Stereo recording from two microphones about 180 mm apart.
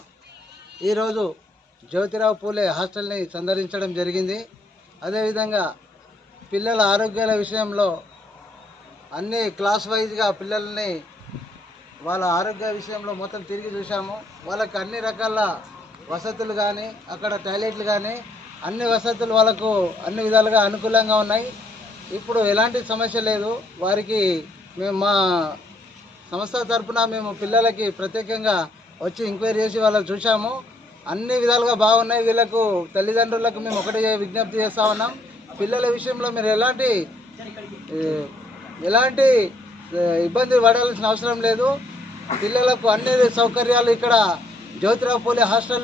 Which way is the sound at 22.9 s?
5° right (ahead or behind).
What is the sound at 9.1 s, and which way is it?
A man's voice, 5° right (ahead or behind).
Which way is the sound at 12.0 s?
15° left (ahead or behind).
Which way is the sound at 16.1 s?
20° right (ahead or behind).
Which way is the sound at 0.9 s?
Centre (ahead or behind).